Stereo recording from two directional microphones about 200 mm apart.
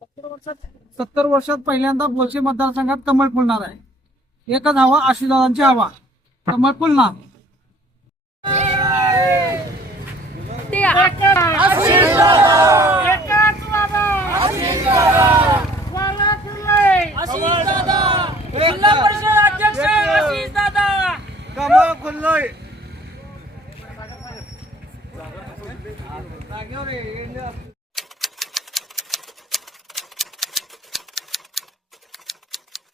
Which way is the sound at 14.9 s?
15° right (ahead or behind).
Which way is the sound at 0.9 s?
5° right (ahead or behind).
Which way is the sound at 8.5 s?
30° right (ahead or behind).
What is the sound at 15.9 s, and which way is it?
Vehicle, 20° left (ahead or behind).